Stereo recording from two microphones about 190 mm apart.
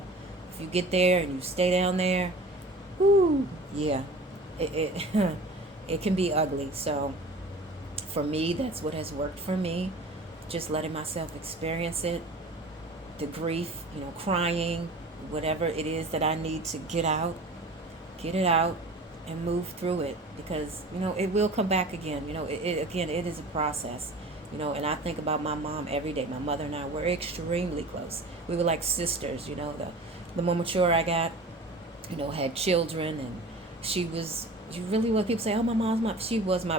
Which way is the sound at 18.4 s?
30° right (ahead or behind).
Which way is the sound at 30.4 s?
30° right (ahead or behind).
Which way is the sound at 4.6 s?
30° right (ahead or behind).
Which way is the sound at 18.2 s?
30° right (ahead or behind).